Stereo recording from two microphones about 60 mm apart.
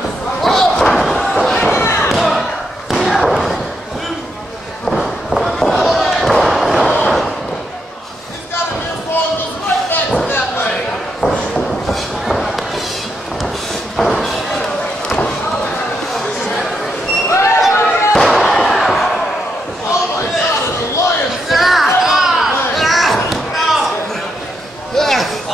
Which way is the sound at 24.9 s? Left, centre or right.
Centre.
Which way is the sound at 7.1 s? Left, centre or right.
Centre.